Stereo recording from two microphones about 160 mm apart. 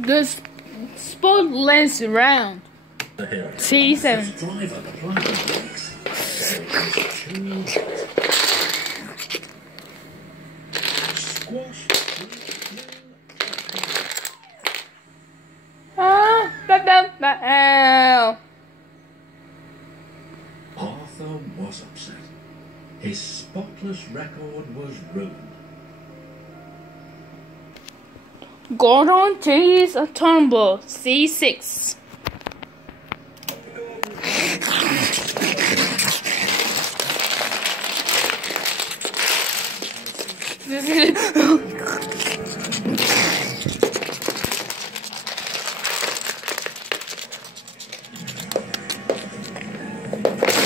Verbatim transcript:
The sport lens around. C seven. Ah, ba ba ba. Arthur was upset. His spotless record was ruined. Gordon takes a tumble. C six.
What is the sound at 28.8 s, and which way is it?
A woman's voice, 25° right (ahead or behind).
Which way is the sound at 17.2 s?
15° left (ahead or behind).